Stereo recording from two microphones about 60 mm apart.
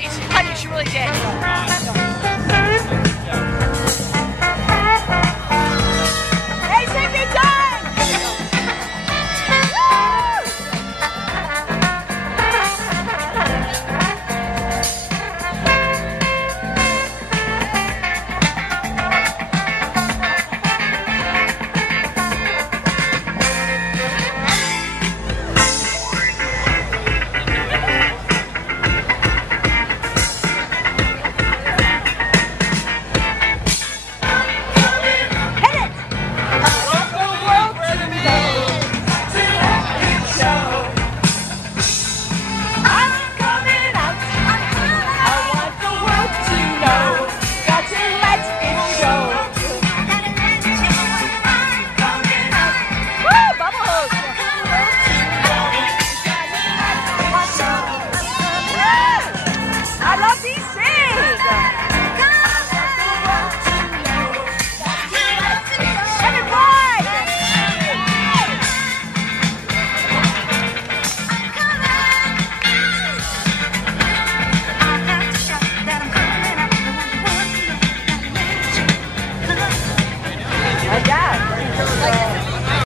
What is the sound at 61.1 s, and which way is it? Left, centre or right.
Music, right.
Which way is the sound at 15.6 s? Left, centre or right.
Right.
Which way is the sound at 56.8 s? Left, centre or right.
Right.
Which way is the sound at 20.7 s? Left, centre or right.
Right.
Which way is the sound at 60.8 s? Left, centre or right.
Centre.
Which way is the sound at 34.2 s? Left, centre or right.
Left.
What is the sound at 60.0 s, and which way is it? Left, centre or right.
Music, right.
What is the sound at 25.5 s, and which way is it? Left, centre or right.
Music, left.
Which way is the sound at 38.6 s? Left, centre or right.
Left.